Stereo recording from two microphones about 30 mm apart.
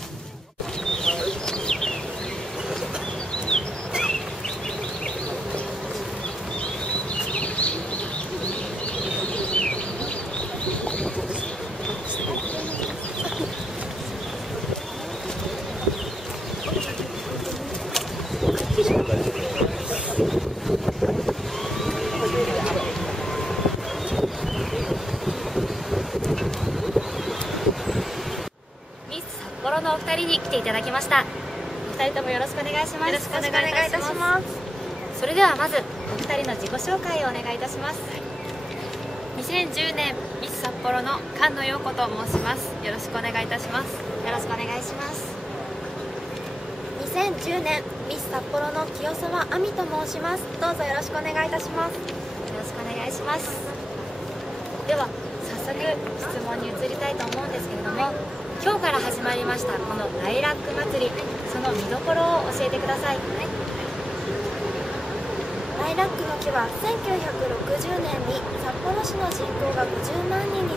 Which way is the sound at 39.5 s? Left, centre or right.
Centre.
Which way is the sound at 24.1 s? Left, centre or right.
Centre.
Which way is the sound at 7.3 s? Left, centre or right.
Left.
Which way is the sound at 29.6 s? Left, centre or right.
Centre.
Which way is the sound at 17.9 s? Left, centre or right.
Centre.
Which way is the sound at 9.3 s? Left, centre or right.
Left.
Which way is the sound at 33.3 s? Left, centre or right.
Centre.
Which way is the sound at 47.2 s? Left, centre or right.
Centre.